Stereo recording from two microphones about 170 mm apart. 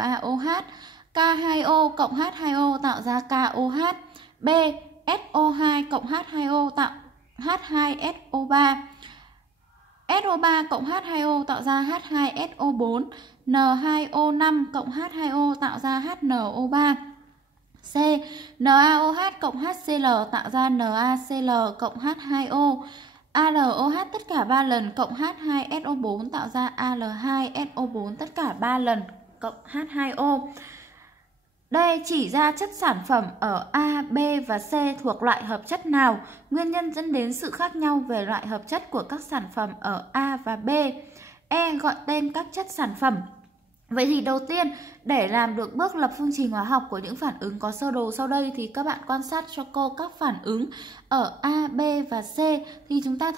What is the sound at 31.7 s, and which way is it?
A woman's voice, 20° right (ahead or behind).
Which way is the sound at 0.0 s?
25° right (ahead or behind).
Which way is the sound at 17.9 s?
25° right (ahead or behind).